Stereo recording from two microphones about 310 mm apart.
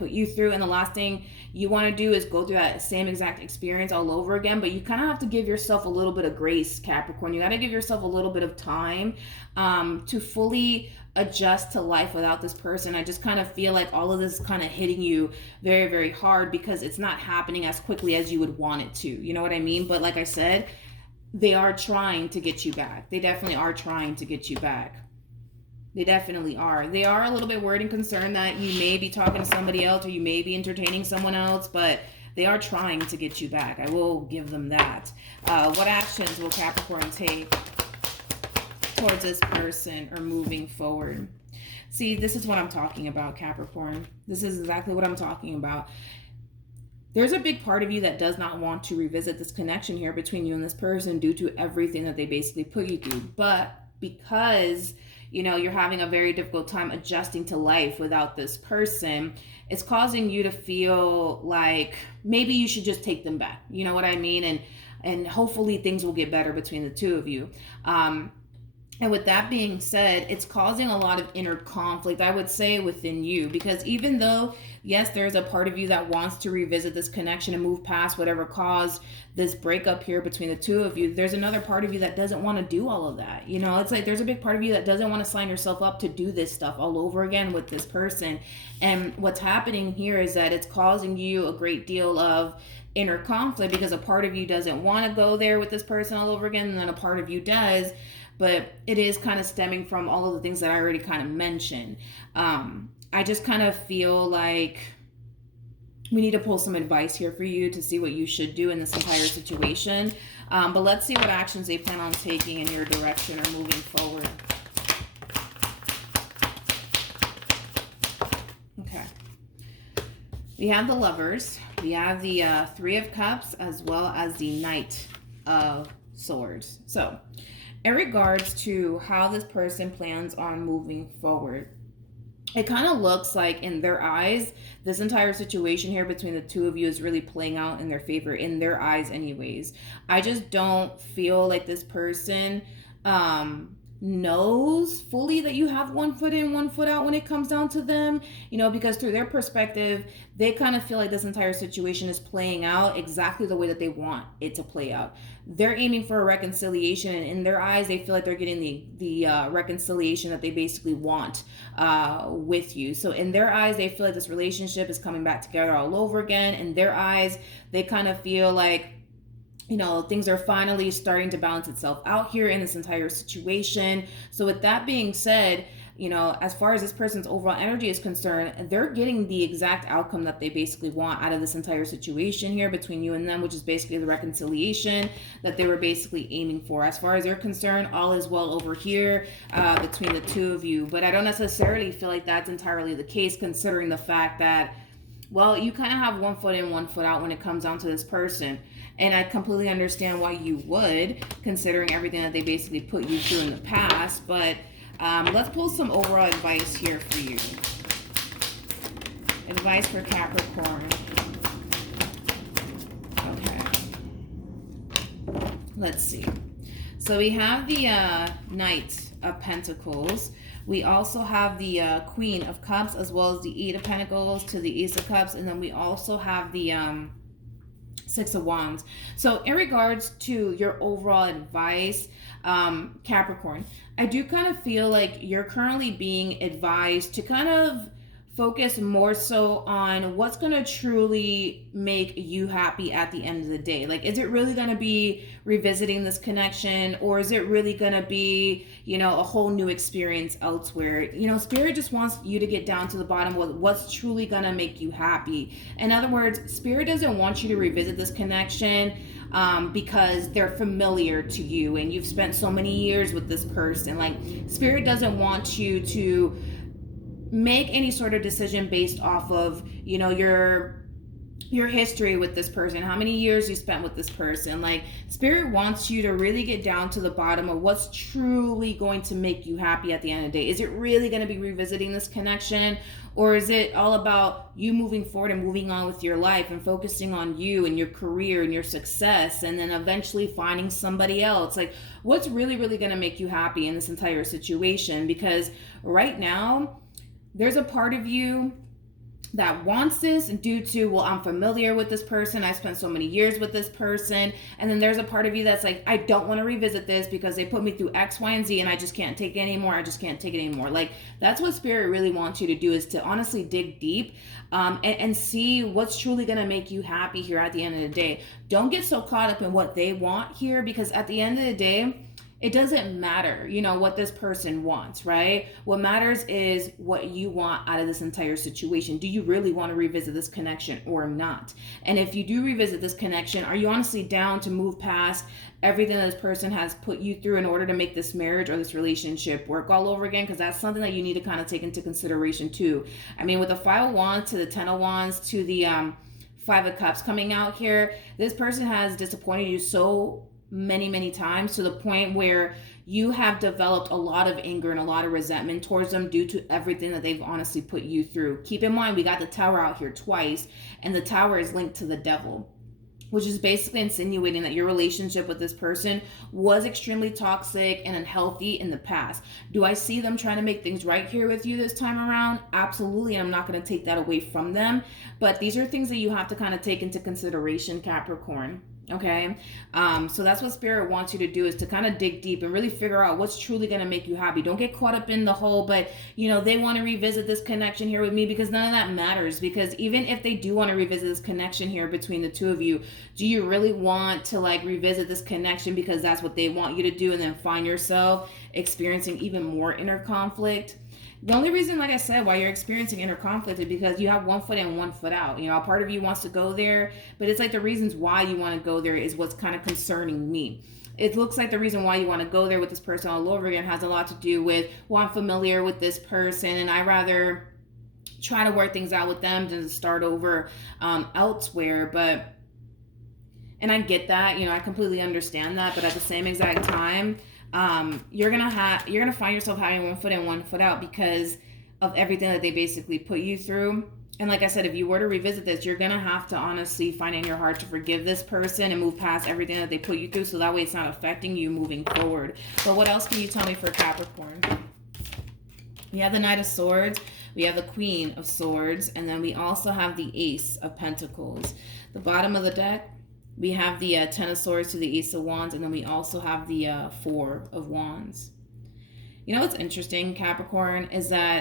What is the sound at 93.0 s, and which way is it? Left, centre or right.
Speech, right.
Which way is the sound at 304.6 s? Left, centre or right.
Right.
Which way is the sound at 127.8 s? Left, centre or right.
Right.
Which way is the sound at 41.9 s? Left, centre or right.
Right.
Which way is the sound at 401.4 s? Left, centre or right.
Right.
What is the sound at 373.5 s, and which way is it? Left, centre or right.
A woman's voice, right.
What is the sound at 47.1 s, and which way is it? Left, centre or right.
Speech, right.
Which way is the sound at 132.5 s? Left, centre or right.
Right.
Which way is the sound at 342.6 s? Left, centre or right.
Centre.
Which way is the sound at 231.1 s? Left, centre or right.
Right.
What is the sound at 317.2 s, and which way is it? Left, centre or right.
A woman's voice, centre.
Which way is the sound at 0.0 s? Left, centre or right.
Right.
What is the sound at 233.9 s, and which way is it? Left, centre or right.
Speech, right.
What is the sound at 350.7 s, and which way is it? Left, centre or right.
Speech, right.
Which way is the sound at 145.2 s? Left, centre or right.
Right.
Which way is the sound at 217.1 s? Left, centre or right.
Right.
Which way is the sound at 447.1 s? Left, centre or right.
Right.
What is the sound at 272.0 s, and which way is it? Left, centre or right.
A woman's voice, right.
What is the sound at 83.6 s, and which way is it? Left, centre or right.
Speech, right.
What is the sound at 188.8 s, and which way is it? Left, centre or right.
Speech, right.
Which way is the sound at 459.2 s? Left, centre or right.
Right.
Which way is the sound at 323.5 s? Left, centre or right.
Right.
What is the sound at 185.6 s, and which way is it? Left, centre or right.
Speech, right.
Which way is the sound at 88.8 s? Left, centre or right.
Right.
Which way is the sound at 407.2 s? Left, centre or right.
Right.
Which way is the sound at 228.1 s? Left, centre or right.
Right.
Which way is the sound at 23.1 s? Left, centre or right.
Right.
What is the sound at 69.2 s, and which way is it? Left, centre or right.
Speech, right.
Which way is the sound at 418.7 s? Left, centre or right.
Right.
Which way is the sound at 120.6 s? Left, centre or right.
Right.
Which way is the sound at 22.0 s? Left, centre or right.
Right.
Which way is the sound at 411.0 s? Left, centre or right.
Right.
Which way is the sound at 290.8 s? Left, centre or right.
Right.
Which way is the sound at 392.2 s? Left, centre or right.
Right.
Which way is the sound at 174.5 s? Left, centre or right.
Right.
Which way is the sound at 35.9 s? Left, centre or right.
Right.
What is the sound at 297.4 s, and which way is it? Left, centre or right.
A woman's voice, right.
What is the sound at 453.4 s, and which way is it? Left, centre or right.
Speech, right.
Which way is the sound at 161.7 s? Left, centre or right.
Right.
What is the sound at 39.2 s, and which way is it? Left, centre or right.
Speech, right.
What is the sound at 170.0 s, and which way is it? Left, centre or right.
Speech, right.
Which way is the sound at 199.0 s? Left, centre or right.
Right.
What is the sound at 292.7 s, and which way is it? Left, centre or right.
A woman's voice, right.